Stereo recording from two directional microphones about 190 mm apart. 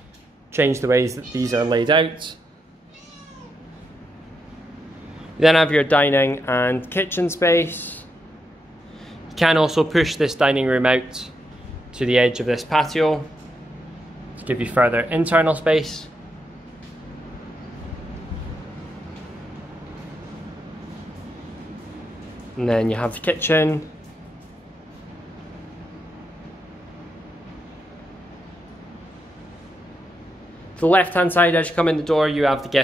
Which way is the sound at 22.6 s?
5° left (ahead or behind).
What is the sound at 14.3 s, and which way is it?
Speech, 10° right (ahead or behind).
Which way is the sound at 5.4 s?
Centre (ahead or behind).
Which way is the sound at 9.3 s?
Centre (ahead or behind).